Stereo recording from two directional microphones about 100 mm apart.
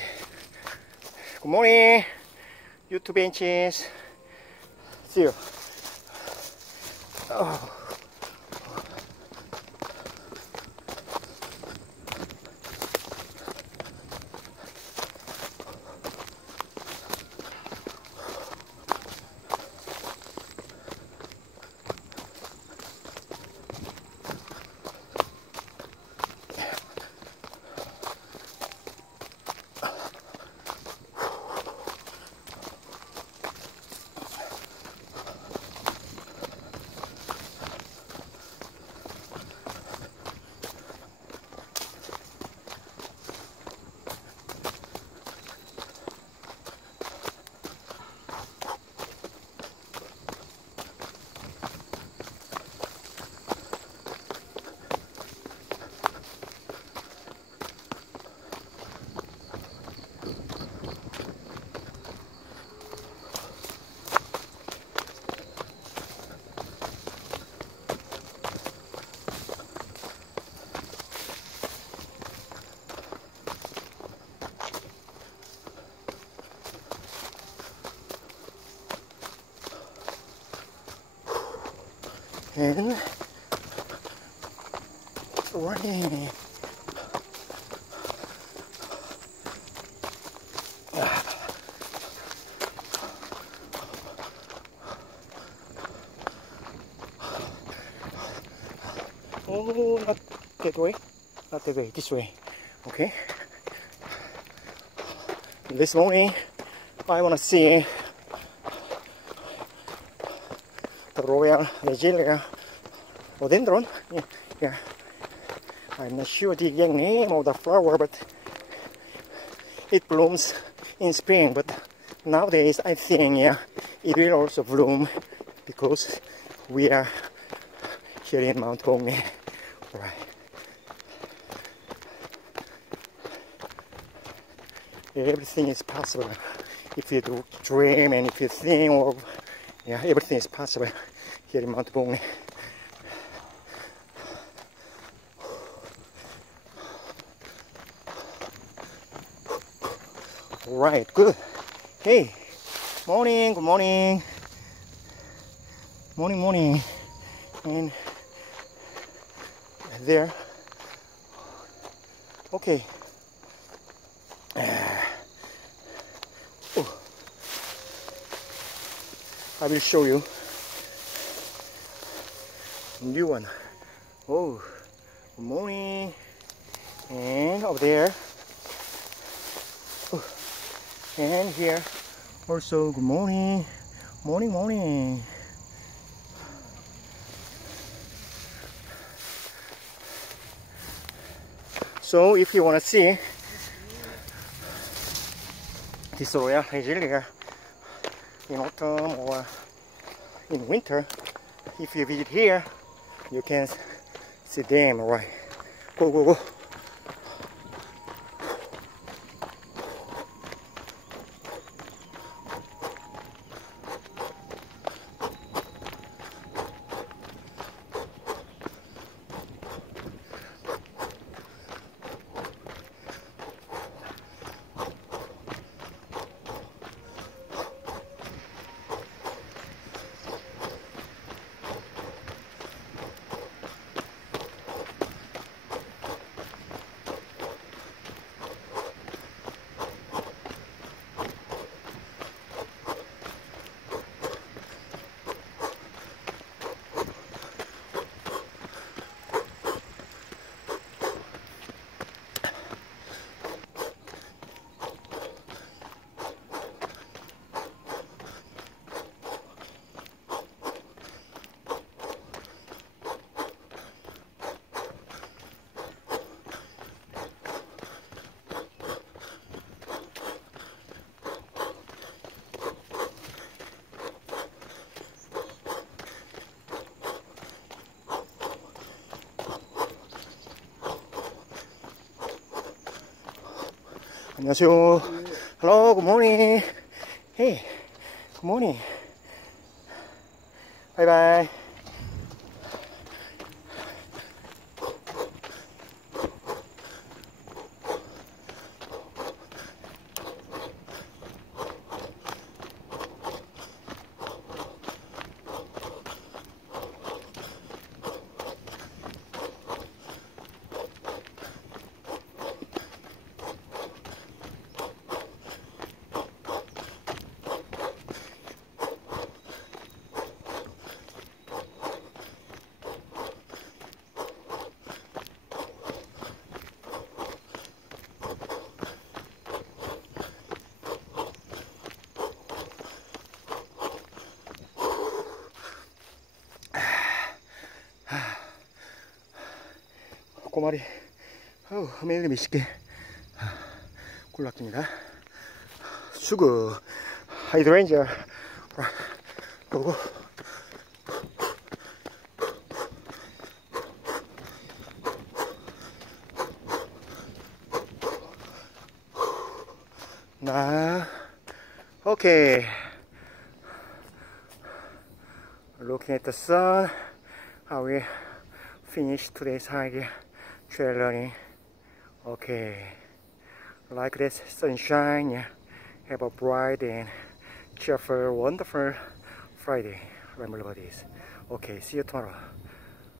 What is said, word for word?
Good morning, YouTube benches. See you. Oh. And running. Oh, not that way, not that way, this way. Okay. This morning, I want to see the Royal Nigeria rhododendron. Yeah, yeah. I'm not sure the exact name of the flower, but it blooms in spring. But nowadays, I think yeah, it will also bloom because we are here in Mount Gongnae. Right. Everything is possible if you do dream and if you think of, yeah, everything is possible here in Mount Gongnae. Right, good. Hey, morning, good morning. Morning, morning. And there. Okay. Uh, oh. I will show you new one. Oh, good morning. And over there. Oh. And here also good morning. Morning, morning. So if you want to see this Royal Nigeria in autumn or in winter, if you visit here, you can see them, right? Go, go, go. 안녕하세요. Hello, good morning. Hey, good morning. Bye bye. 꼬마리 어우, 매일 몇십개 굴락입니다. 수구 하이드레인저 보고 나 오케이. Looking at the sun, I will finish today's hike. Trail running. Okay, like this sunshine, yeah. Have a bright and cheerful, wonderful Friday. Remember about this. Okay, see you tomorrow.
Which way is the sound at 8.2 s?
25° left (ahead or behind).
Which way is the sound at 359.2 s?
30° left (ahead or behind).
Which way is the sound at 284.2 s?
35° left (ahead or behind).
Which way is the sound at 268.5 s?
50° left (ahead or behind).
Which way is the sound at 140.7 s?
35° left (ahead or behind).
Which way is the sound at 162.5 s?
40° left (ahead or behind).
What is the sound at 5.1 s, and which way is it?
Speech, 55° left (ahead or behind).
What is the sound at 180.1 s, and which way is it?
Speech, 45° left (ahead or behind).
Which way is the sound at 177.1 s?
30° left (ahead or behind).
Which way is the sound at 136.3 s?
40° left (ahead or behind).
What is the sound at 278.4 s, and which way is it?
Walk, 55° left (ahead or behind).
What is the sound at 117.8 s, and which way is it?
Speech, 35° left (ahead or behind).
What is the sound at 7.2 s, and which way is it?
Speech, 25° left (ahead or behind).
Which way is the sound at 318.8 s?
35° left (ahead or behind).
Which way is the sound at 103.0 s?
30° left (ahead or behind).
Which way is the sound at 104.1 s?
30° left (ahead or behind).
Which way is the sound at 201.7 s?
30° left (ahead or behind).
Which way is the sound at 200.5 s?
45° left (ahead or behind).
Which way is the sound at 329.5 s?
60° left (ahead or behind).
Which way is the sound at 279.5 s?
40° left (ahead or behind).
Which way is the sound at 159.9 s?
40° left (ahead or behind).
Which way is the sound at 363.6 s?
30° left (ahead or behind).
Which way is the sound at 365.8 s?
30° left (ahead or behind).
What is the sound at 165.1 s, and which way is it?
Cricket, 35° left (ahead or behind).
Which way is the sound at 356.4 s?
40° left (ahead or behind).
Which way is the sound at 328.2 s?
40° left (ahead or behind).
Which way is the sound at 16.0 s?
Centre (ahead or behind).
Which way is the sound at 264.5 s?
30° left (ahead or behind).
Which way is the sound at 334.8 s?
55° left (ahead or behind).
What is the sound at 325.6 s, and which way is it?
Walk, 45° left (ahead or behind).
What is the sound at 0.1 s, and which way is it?
Walk, 10° left (ahead or behind).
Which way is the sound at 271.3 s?
45° left (ahead or behind).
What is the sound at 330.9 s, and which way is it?
Walk, 55° left (ahead or behind).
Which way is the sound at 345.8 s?
30° left (ahead or behind).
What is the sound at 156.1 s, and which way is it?
Cricket, 45° left (ahead or behind).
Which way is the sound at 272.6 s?
40° left (ahead or behind).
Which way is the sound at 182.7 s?
30° left (ahead or behind).